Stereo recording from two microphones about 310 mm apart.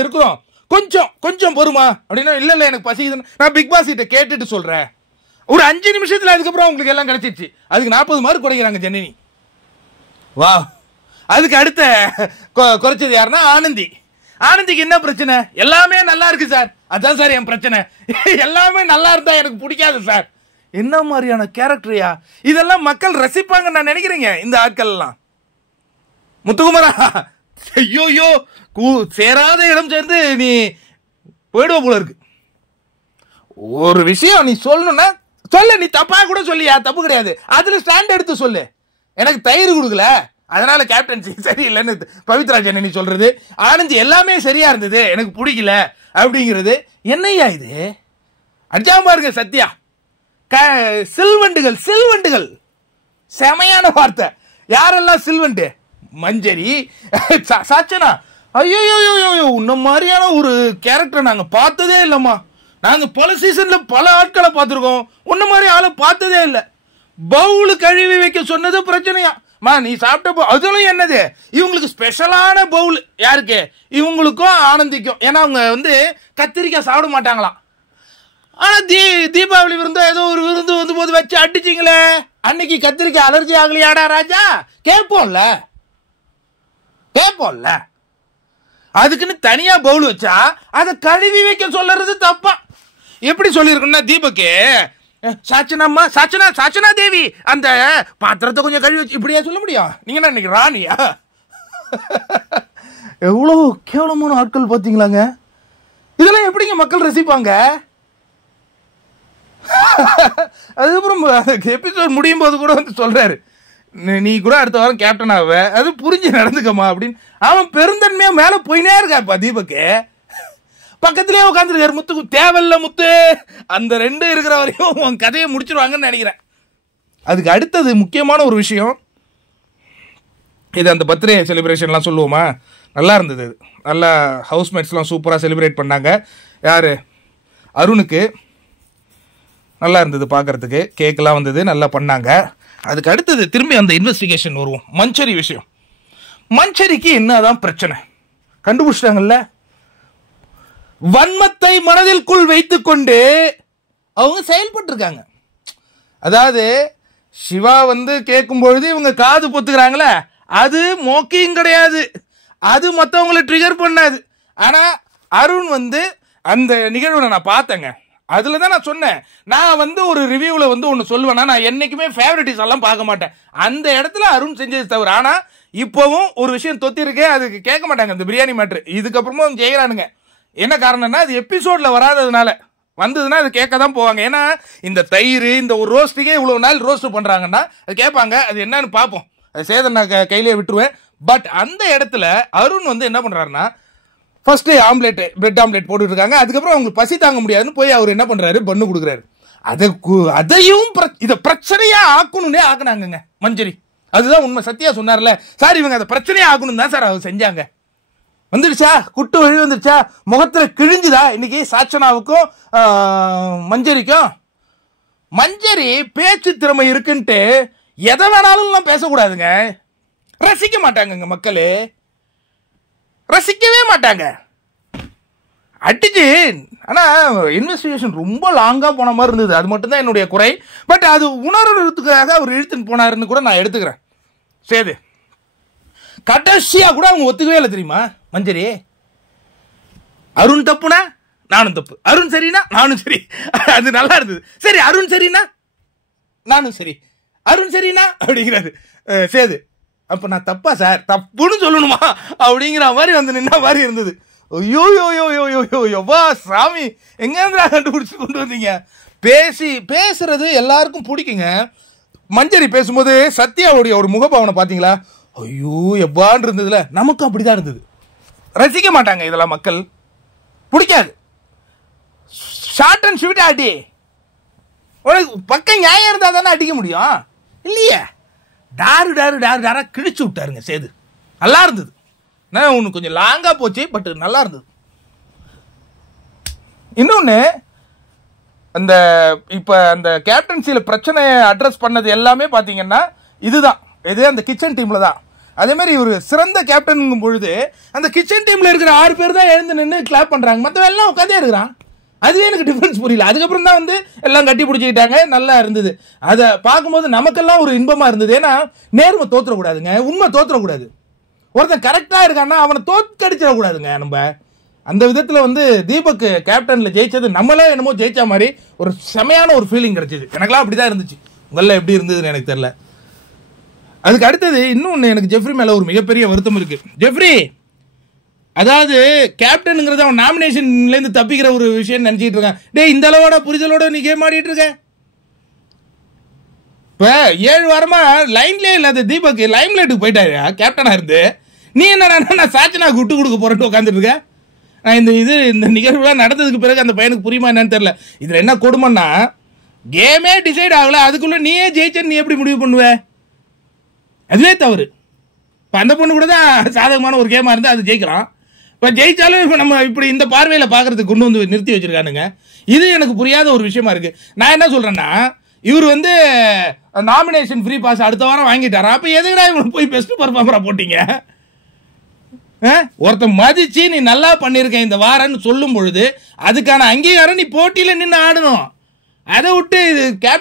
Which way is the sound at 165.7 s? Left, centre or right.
Centre.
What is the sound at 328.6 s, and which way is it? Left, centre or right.
A man's voice, left.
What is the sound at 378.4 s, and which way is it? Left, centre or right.
Speech, centre.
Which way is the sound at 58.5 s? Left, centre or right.
Centre.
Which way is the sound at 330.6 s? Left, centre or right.
Left.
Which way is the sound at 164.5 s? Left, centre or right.
Centre.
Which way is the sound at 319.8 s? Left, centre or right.
Centre.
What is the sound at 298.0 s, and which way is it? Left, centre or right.
Speech, centre.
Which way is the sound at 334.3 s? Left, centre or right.
Left.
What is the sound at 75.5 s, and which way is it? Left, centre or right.
Speech, centre.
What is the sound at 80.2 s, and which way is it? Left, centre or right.
Speech, centre.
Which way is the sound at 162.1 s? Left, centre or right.
Centre.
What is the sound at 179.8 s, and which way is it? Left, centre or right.
A man's voice, centre.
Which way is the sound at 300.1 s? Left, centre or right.
Centre.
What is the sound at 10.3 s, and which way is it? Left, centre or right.
Speech, centre.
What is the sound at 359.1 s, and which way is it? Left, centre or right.
Speech, left.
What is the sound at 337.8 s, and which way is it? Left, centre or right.
Speech, centre.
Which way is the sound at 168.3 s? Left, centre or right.
Right.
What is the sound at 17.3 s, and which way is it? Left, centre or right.
A man's voice, left.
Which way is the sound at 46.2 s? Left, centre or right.
Centre.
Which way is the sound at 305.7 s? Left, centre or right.
Centre.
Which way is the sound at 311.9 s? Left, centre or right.
Centre.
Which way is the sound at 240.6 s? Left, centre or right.
Centre.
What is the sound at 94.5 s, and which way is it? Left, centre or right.
Speech, centre.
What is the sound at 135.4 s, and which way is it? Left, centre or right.
Speech, centre.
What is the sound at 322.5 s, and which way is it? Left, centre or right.
Speech, centre.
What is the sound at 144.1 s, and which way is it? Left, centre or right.
Speech, left.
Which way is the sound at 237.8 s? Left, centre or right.
Centre.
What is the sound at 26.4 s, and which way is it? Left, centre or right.
A man's voice, centre.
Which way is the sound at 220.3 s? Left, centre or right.
Left.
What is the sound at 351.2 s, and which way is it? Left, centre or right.
Speech, left.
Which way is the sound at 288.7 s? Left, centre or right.
Centre.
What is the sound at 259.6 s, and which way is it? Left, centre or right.
Speech, centre.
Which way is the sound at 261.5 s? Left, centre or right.
Centre.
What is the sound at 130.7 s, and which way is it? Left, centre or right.
A man's voice, centre.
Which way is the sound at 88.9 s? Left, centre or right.
Centre.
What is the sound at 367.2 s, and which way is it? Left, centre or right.
Speech, centre.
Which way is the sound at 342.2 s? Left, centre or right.
Left.